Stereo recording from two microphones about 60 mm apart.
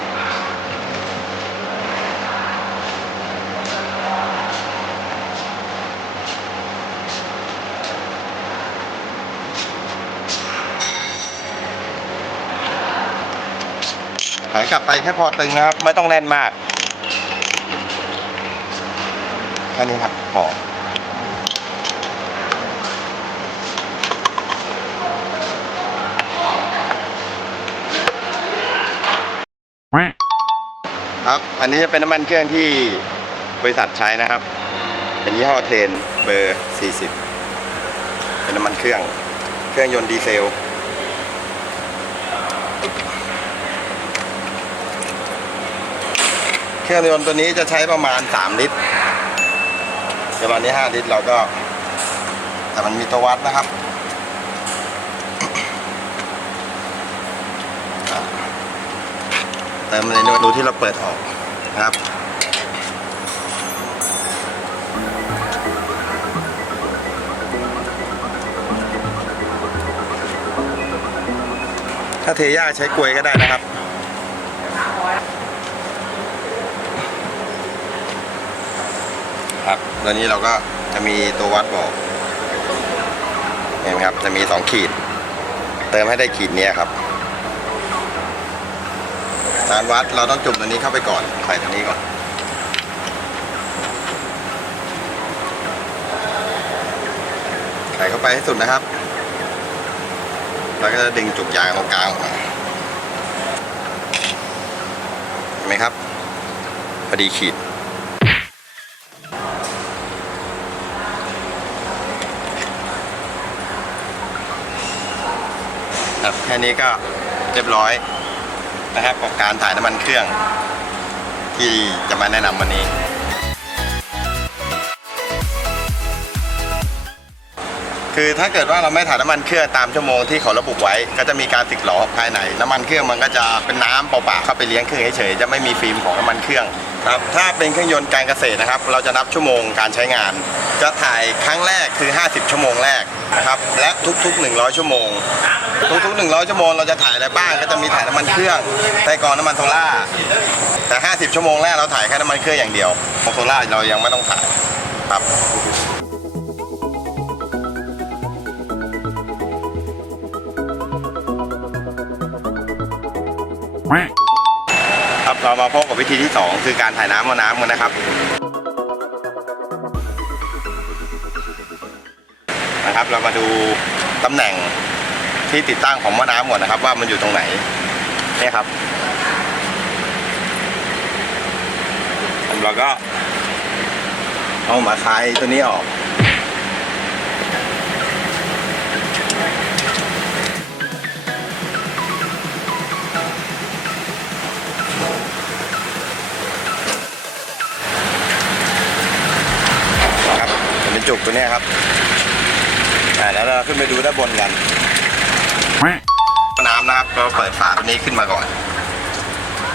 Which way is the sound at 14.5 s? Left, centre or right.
Centre.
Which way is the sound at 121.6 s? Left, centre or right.
Centre.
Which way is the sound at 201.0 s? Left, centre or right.
Right.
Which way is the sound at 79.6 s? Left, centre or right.
Centre.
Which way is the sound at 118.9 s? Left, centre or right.
Centre.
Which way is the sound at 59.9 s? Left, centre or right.
Centre.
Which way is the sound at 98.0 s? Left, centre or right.
Centre.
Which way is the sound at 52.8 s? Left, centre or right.
Centre.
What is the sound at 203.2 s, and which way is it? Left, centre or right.
Speech, right.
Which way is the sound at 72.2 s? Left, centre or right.
Left.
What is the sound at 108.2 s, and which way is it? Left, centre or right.
Whack, centre.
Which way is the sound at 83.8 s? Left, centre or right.
Centre.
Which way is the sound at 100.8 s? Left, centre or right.
Centre.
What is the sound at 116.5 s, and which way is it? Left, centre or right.
Speech, left.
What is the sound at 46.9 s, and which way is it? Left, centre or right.
Speech, centre.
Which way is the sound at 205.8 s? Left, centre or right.
Centre.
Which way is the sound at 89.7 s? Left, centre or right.
Centre.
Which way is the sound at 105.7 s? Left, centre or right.
Centre.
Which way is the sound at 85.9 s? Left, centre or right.
Centre.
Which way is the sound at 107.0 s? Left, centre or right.
Centre.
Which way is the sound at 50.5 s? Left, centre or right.
Centre.